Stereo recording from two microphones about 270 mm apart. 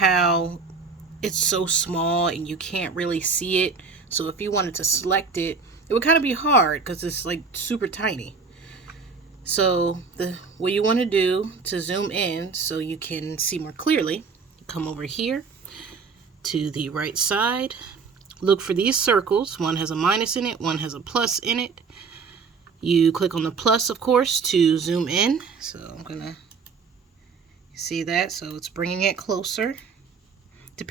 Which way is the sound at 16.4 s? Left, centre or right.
Centre.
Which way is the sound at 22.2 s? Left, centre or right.
Right.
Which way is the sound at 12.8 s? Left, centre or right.
Centre.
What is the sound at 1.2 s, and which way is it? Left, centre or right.
Speech, centre.